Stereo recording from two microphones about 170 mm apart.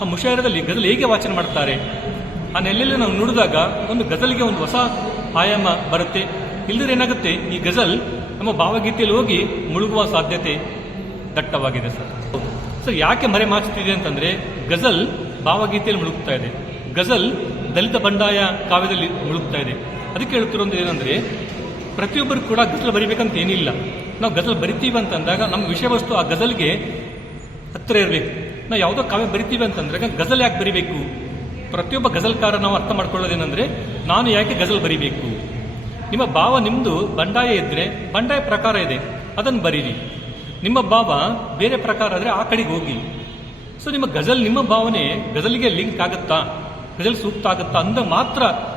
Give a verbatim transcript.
ಮುಷಾಯರದಲ್ಲಿ ಗಜಲ್ ಹೇಗೆ ವಾಚನ ಮಾಡ್ತಾರೆ ಆ ನೆಲೆಯಲ್ಲಿ ನಾವು ನೋಡಿದಾಗ ಒಂದು ಗಜಲ್ಗೆ ಒಂದು ಹೊಸ ಆಯಾಮ ಬರುತ್ತೆ. ಇಲ್ಲದ್ರೆ ಏನಾಗುತ್ತೆ, ಈ ಗಜಲ್ ನಮ್ಮ ಭಾವಗೀತೆಯಲ್ಲಿ ಹೋಗಿ ಮುಳುಗುವ ಸಾಧ್ಯತೆ ದಟ್ಟವಾಗಿದೆ ಸರ್. ಸರ್ ಯಾಕೆ ಮರೆ ಮಾಚ್ತಿದೆ ಅಂತಂದ್ರೆ, ಗಜಲ್ ಭಾವಗೀತೆಯಲ್ಲಿ ಮುಳುಗ್ತಾ ಇದೆ, ಗಜಲ್ ದಲಿತ ಬಂಡಾಯ ಕಾವ್ಯದಲ್ಲಿ ಮುಳುಗ್ತಾ ಇದೆ. ಅದಕ್ಕೆ ಹೇಳ್ತಿರೋದು ಏನಂದ್ರೆ, ಪ್ರತಿಯೊಬ್ಬರು ಕೂಡ ಗಜಲ್ ಬರಿಬೇಕಂತ ಏನಿಲ್ಲ. ನಾವು ಗಜಲ್ ಬರಿತೀವಿ ಅಂತಂದಾಗ ನಮ್ಮ ವಿಷಯ ವಸ್ತು ಆ ಗಜಲ್ಗೆ ಹತ್ತಿರ ಇರಬೇಕು. ನಾವು ಯಾವುದೋ ಕಾವ್ಯ ಬರಿತೀವಿ ಅಂತಂದ್ರೆ ಗಜಲ್ ಯಾಕೆ ಬರಿಬೇಕು? ಪ್ರತಿಯೊಬ್ಬ ಗಜಲ್ಕಾರ ನಾವು ಅರ್ಥ ಮಾಡ್ಕೊಳ್ಳೋದೇನೆಂದ್ರೆ, ನಾನು ಯಾಕೆ ಗಜಲ್ ಬರಿಬೇಕು? ನಿಮ್ಮ ಭಾವ ನಿಮ್ಮದು ಬಂಡಾಯ ಇದ್ರೆ ಬಂಡಾಯ ಪ್ರಕಾರ ಇದೆ, ಅದನ್ನು ಬರೀರಿ. ನಿಮ್ಮ ಭಾವ ಬೇರೆ ಪ್ರಕಾರ ಆದರೆ ಆ ಕಡೆಗೆ ಹೋಗಿ. ಸೊ ನಿಮ್ಮ ಗಜಲ್, ನಿಮ್ಮ ಭಾವನೆ ಗಜಲ್ಗೆ ಲಿಂಕ್ ಆಗುತ್ತಾ, ಗಜಲ್ ಸೂಕ್ತ ಆಗುತ್ತಾ ಅಂದ ಮಾತ್ರ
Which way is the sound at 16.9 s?
5° left (ahead or behind).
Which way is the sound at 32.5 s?
10° left (ahead or behind).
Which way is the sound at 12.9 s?
5° left (ahead or behind).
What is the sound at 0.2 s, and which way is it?
A man's voice, 10° left (ahead or behind).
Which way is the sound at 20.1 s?
5° left (ahead or behind).